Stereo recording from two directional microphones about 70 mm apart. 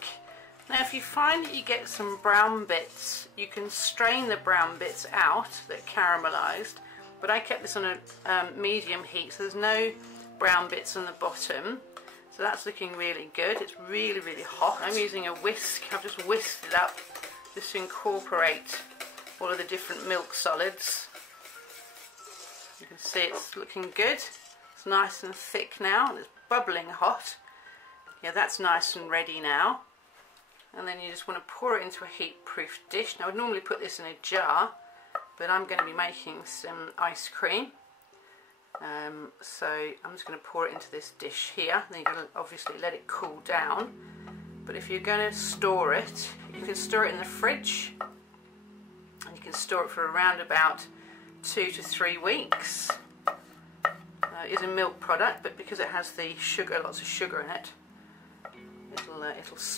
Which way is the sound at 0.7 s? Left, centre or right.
Left.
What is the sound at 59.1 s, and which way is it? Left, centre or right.
Speech, left.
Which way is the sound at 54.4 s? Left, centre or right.
Left.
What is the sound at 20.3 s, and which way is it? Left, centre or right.
Speech, left.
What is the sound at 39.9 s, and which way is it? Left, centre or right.
Speech, left.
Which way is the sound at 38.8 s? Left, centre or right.
Left.